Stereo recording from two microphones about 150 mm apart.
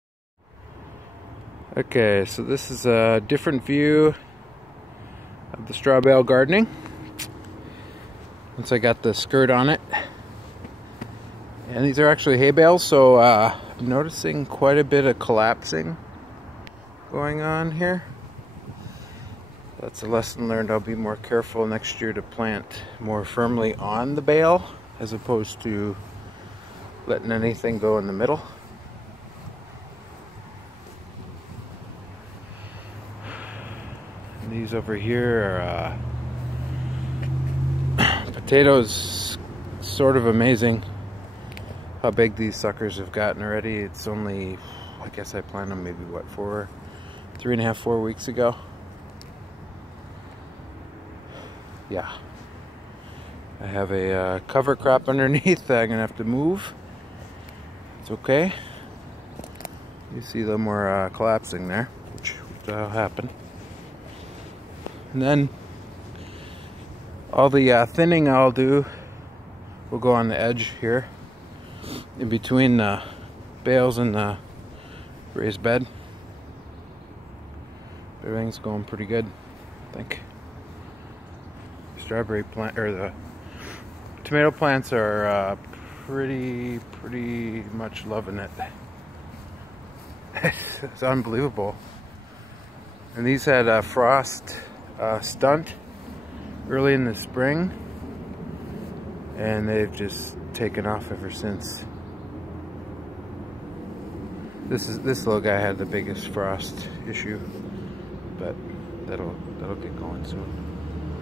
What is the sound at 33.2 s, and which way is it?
Snort, 10° right (ahead or behind).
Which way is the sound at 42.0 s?
25° right (ahead or behind).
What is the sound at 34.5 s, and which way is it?
Speech, 15° right (ahead or behind).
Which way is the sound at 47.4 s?
35° right (ahead or behind).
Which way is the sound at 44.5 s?
25° right (ahead or behind).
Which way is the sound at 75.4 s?
35° right (ahead or behind).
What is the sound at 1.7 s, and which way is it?
Speech, 15° right (ahead or behind).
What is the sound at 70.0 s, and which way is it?
Speech, 25° right (ahead or behind).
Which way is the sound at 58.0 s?
35° right (ahead or behind).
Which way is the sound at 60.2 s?
25° right (ahead or behind).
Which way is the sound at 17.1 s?
20° right (ahead or behind).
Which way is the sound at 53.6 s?
40° right (ahead or behind).